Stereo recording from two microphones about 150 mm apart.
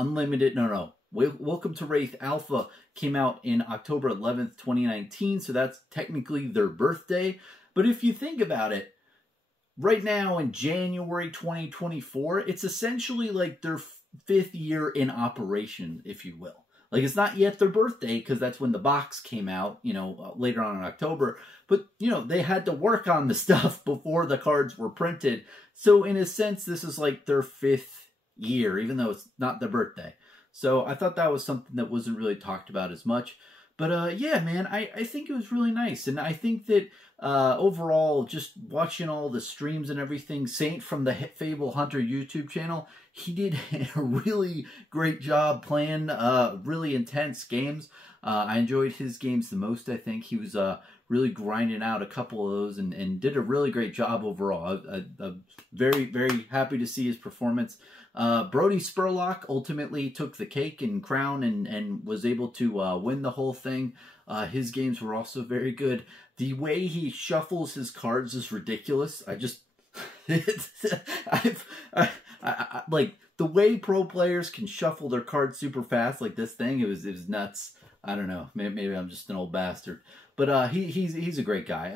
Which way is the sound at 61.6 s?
5° right (ahead or behind).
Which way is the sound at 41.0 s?
5° right (ahead or behind).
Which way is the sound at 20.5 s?
5° right (ahead or behind).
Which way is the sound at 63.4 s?
5° right (ahead or behind).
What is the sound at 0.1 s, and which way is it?
Speech, 5° right (ahead or behind).